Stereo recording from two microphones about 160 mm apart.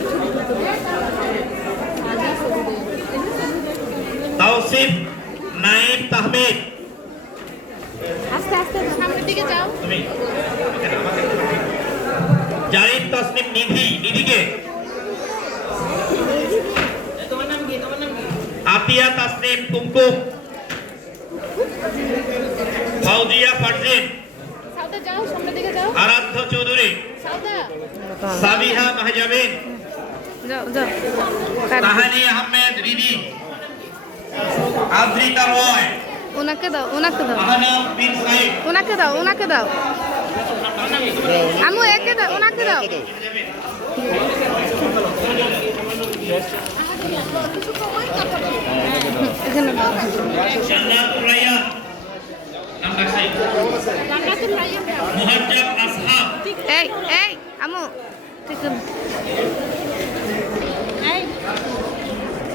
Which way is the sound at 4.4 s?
10° left (ahead or behind).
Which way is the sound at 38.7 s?
10° right (ahead or behind).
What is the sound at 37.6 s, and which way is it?
Speech, 50° right (ahead or behind).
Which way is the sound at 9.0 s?
50° left (ahead or behind).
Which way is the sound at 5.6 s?
5° left (ahead or behind).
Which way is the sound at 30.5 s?
5° right (ahead or behind).